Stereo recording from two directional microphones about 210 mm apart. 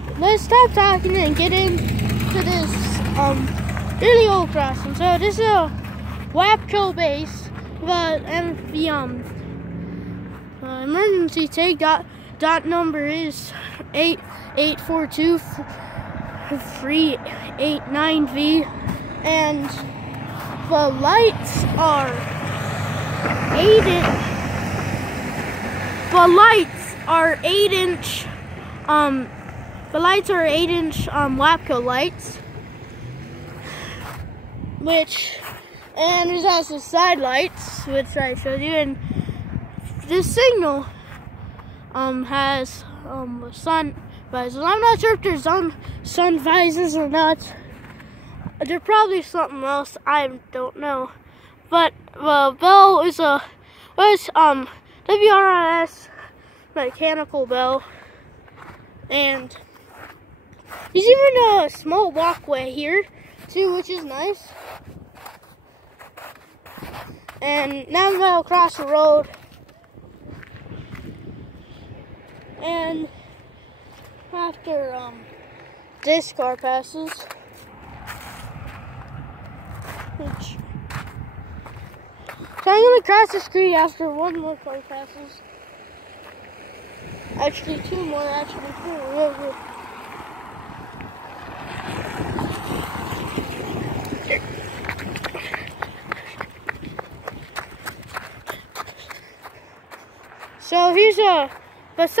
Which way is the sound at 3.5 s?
Centre (ahead or behind).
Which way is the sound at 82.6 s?
15° right (ahead or behind).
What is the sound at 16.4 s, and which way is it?
Speech, 10° right (ahead or behind).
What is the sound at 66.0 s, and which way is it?
Rub, 10° left (ahead or behind).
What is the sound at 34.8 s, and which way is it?
Speech, 20° right (ahead or behind).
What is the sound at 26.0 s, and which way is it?
A child's voice, centre (ahead or behind).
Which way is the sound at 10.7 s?
20° right (ahead or behind).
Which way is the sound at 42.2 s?
Centre (ahead or behind).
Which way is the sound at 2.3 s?
20° right (ahead or behind).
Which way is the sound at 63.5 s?
15° right (ahead or behind).